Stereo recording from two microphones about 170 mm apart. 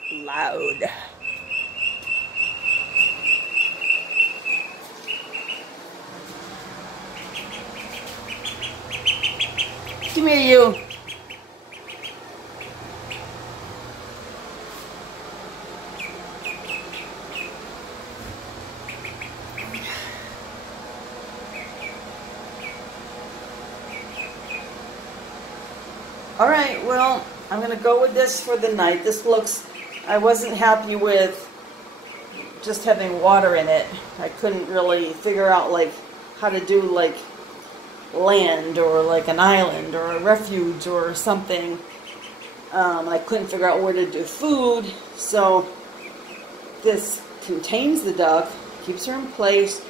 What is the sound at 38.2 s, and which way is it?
Speech, 25° right (ahead or behind).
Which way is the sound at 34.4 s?
25° right (ahead or behind).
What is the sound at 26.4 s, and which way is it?
A man's voice, 15° right (ahead or behind).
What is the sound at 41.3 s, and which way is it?
Speech, 25° right (ahead or behind).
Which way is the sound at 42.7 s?
20° right (ahead or behind).